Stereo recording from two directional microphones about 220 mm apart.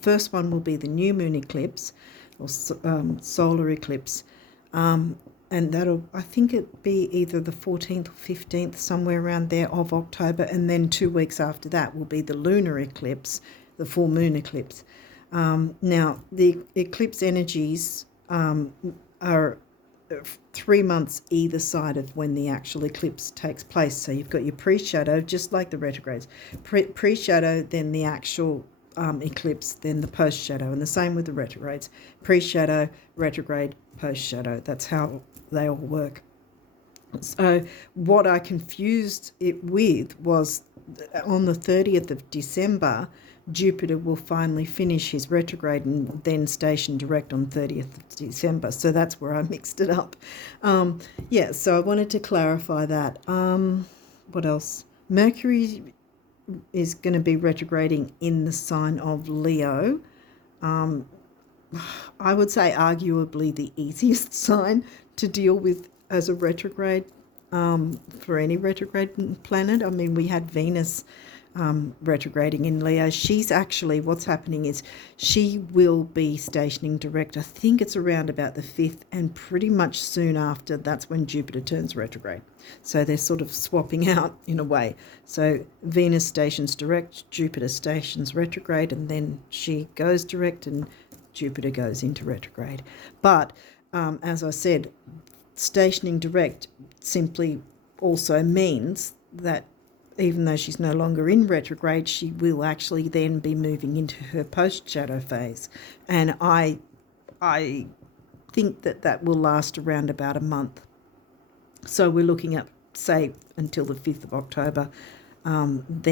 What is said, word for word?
First one will be the new moon eclipse or um, solar eclipse, um, and that'll, I think it'll be either the fourteenth or fifteenth, somewhere around there of October, and then two weeks after that will be the lunar eclipse, the full moon eclipse. Um, now, the eclipse energies um, are three months either side of when the actual eclipse takes place. So you've got your pre-shadow, just like the retrogrades, pre- pre-shadow, then the actual um, eclipse, then the post-shadow, and the same with the retrogrades, pre-shadow, retrograde, post-shadow. That's how they all work. So what I confused it with was on the thirtieth of December, Jupiter will finally finish his retrograde and then station direct on thirtieth of December. So that's where I mixed it up. Um, yeah, so I wanted to clarify that. Um, what else? Mercury is going to be retrograding in the sign of Leo. Um, I would say arguably the easiest sign to deal with as a retrograde um, for any retrograde planet. I mean, we had Venus Um, retrograding in Leo. She's actually, what's happening is she will be stationing direct, I think it's around about the fifth, and pretty much soon after, that's when Jupiter turns retrograde. So they're sort of swapping out in a way. So Venus stations direct, Jupiter stations retrograde, and then she goes direct and Jupiter goes into retrograde. But um, as I said, stationing direct simply also means that even though she's no longer in retrograde, she will actually then be moving into her post-shadow phase. And I I think that that will last around about a month. So we're looking at, say, until the fifth of October. Um, then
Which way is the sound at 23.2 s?
40° left (ahead or behind).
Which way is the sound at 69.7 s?
50° left (ahead or behind).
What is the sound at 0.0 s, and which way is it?
A woman's voice, 45° left (ahead or behind).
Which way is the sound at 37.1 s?
50° left (ahead or behind).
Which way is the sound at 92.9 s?
50° left (ahead or behind).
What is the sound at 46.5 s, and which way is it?
Speech, 45° left (ahead or behind).